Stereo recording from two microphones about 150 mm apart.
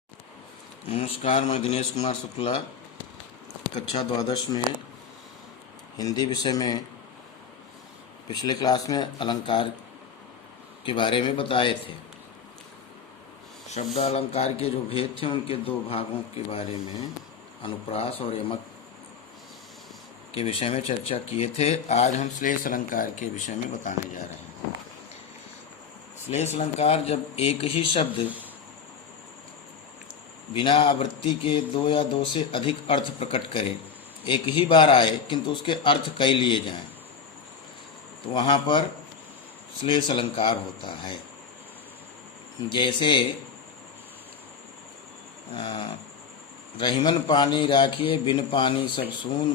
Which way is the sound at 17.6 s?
40° left (ahead or behind).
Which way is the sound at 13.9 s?
45° left (ahead or behind).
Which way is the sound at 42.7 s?
30° left (ahead or behind).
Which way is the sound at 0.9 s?
40° left (ahead or behind).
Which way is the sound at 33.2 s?
40° left (ahead or behind).